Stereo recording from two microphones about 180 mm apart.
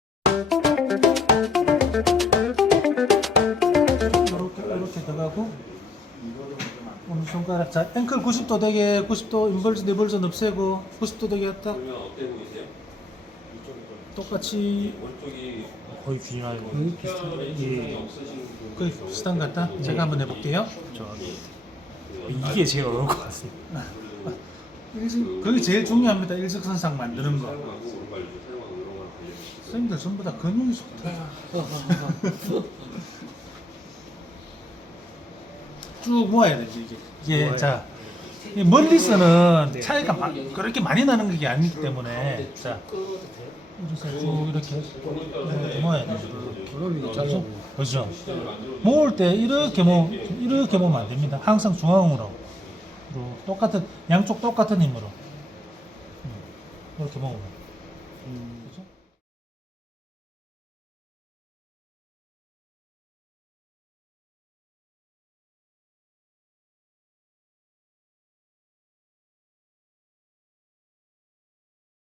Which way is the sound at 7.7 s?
20° left (ahead or behind).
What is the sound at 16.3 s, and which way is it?
Speech, 25° right (ahead or behind).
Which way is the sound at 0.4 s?
Centre (ahead or behind).